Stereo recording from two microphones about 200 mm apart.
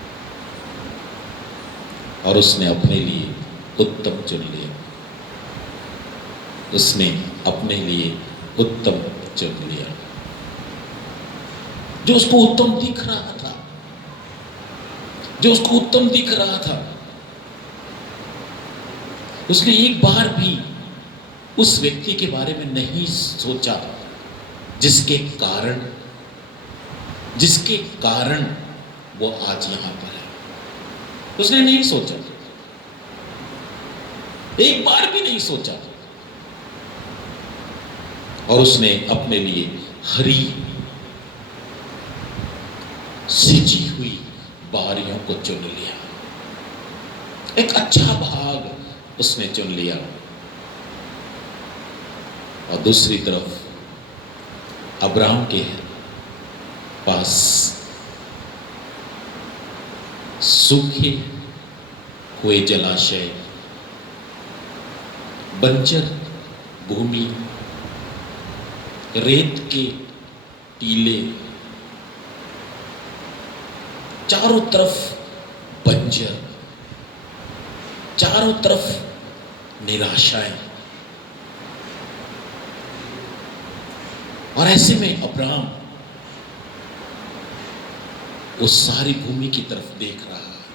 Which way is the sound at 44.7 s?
50° left (ahead or behind).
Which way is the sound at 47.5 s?
50° left (ahead or behind).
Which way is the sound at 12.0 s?
50° left (ahead or behind).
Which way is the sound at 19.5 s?
50° left (ahead or behind).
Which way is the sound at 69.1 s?
50° left (ahead or behind).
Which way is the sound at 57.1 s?
45° left (ahead or behind).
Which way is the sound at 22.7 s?
45° left (ahead or behind).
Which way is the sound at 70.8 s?
50° left (ahead or behind).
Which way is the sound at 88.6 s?
45° left (ahead or behind).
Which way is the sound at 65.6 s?
45° left (ahead or behind).